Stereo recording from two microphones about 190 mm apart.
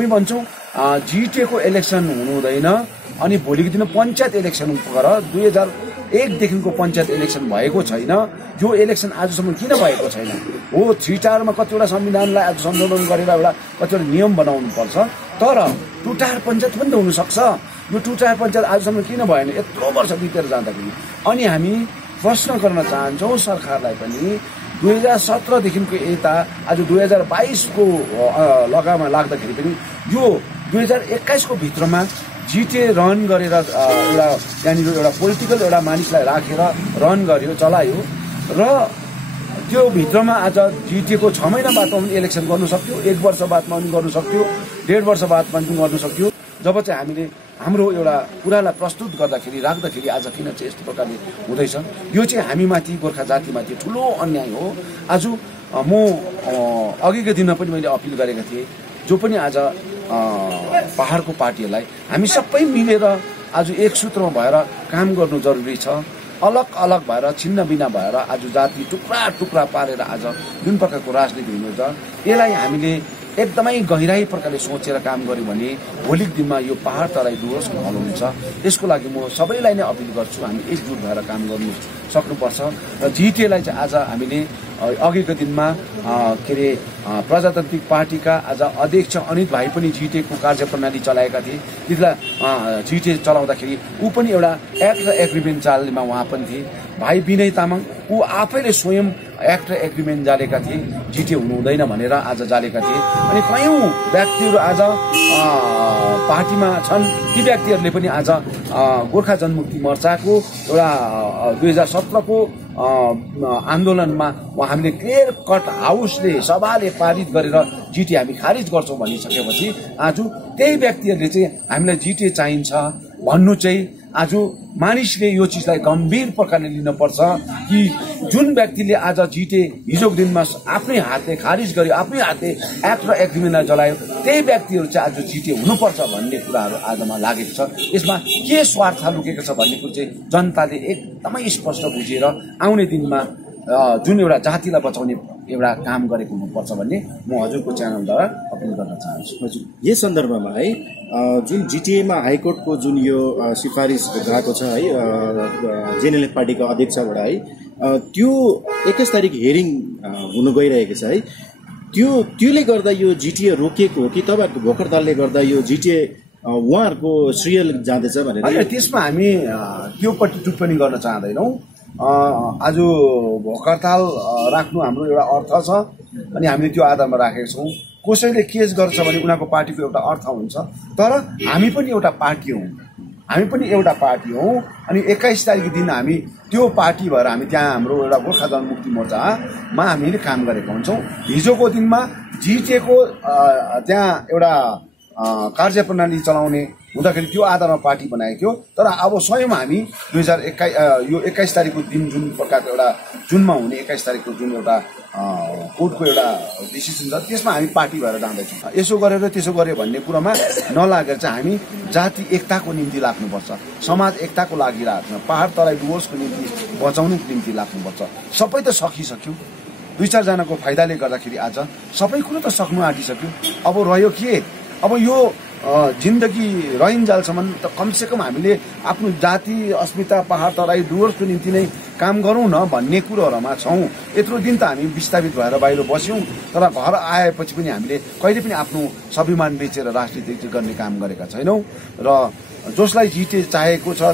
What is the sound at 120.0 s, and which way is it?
A man's voice, 5° left (ahead or behind).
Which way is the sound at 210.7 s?
5° left (ahead or behind).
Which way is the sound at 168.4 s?
5° left (ahead or behind).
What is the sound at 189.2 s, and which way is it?
Speech, 5° left (ahead or behind).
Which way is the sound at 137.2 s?
5° left (ahead or behind).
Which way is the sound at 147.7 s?
5° left (ahead or behind).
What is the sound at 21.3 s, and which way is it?
A man's voice, 5° left (ahead or behind).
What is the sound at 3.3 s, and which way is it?
A man's voice, 5° left (ahead or behind).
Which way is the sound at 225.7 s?
5° left (ahead or behind).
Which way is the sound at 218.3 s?
5° left (ahead or behind).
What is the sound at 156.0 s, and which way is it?
Speech, 45° left (ahead or behind).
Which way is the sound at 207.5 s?
5° left (ahead or behind).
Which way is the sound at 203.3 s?
Centre (ahead or behind).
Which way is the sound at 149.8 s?
35° left (ahead or behind).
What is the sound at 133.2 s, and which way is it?
Speech, 5° left (ahead or behind).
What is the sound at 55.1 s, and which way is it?
A man's voice, centre (ahead or behind).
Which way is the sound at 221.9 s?
5° left (ahead or behind).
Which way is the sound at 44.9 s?
5° left (ahead or behind).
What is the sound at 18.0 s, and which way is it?
A man's voice, 5° left (ahead or behind).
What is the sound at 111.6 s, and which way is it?
A man's voice, 10° left (ahead or behind).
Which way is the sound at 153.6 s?
35° left (ahead or behind).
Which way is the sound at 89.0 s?
5° left (ahead or behind).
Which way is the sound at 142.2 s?
5° left (ahead or behind).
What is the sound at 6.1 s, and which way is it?
A man's voice, 5° left (ahead or behind).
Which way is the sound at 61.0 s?
5° left (ahead or behind).